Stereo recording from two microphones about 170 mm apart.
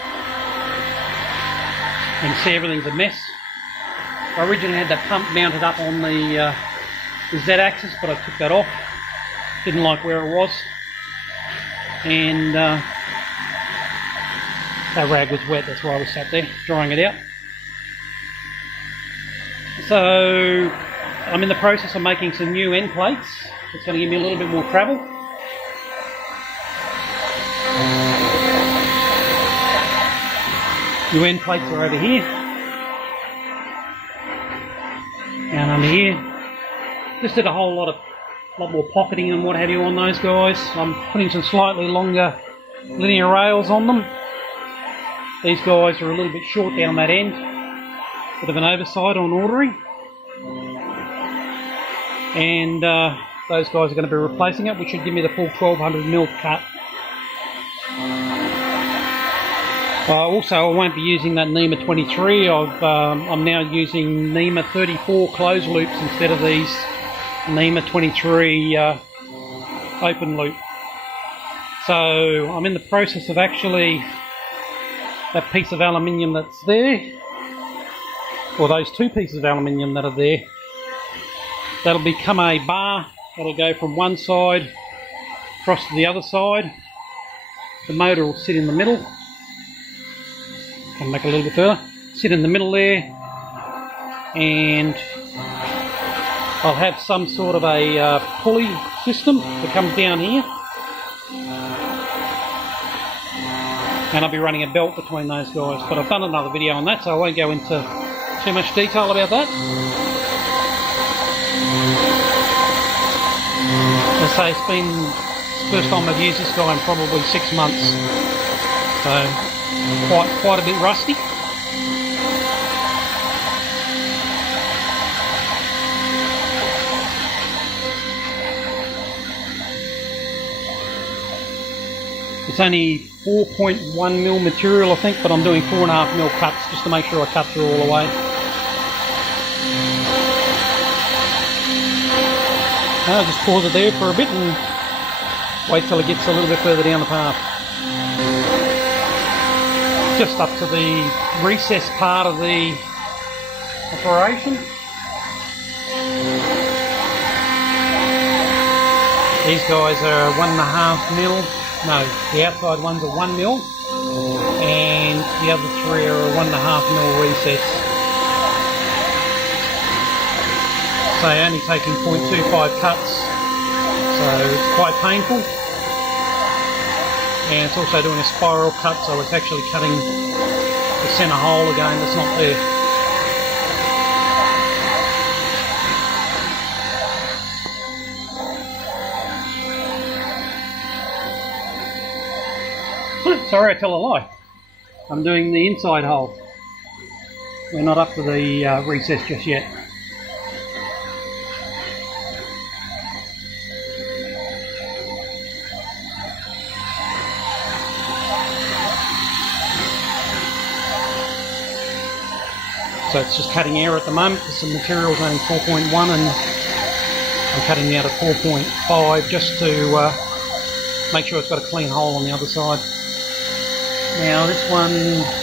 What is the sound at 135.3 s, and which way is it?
Speech, 5° right (ahead or behind).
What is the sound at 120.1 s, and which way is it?
Speech, centre (ahead or behind).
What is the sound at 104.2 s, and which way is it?
Speech, 5° left (ahead or behind).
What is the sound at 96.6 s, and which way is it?
Speech, 5° left (ahead or behind).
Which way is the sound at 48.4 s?
5° left (ahead or behind).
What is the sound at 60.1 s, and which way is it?
Speech, 15° right (ahead or behind).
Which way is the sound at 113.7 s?
10° right (ahead or behind).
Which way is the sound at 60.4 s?
Centre (ahead or behind).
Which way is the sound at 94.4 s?
Centre (ahead or behind).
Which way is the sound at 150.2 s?
5° right (ahead or behind).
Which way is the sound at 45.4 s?
10° left (ahead or behind).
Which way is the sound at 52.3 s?
Centre (ahead or behind).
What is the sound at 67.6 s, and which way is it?
Speech, centre (ahead or behind).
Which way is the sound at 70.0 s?
5° left (ahead or behind).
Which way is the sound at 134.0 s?
10° right (ahead or behind).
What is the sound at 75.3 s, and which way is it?
Speech, centre (ahead or behind).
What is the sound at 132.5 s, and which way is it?
Speech, 5° left (ahead or behind).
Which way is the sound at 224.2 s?
Centre (ahead or behind).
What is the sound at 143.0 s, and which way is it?
Speech, centre (ahead or behind).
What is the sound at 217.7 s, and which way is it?
Speech, centre (ahead or behind).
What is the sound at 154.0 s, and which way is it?
Speech, centre (ahead or behind).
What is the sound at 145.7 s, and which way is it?
Speech, centre (ahead or behind).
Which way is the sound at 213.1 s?
10° right (ahead or behind).